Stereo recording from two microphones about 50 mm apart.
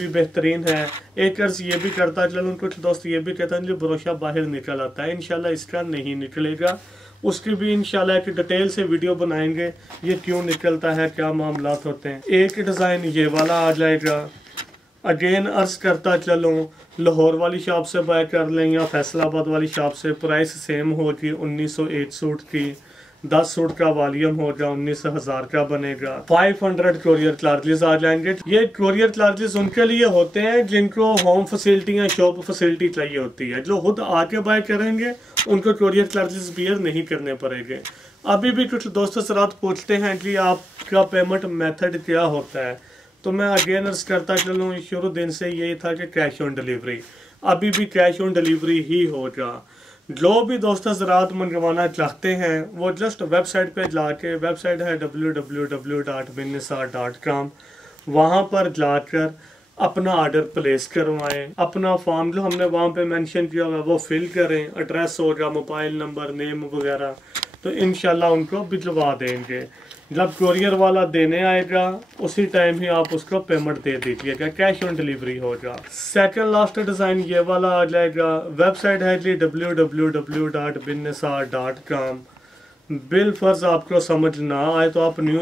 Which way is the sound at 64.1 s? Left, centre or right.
Centre.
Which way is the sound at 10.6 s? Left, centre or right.
Centre.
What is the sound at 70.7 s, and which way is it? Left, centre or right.
Speech, centre.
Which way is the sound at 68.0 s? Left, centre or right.
Centre.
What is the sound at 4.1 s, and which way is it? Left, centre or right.
Speech, centre.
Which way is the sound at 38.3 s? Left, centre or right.
Centre.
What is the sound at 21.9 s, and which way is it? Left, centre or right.
Speech, centre.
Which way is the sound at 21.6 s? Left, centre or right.
Centre.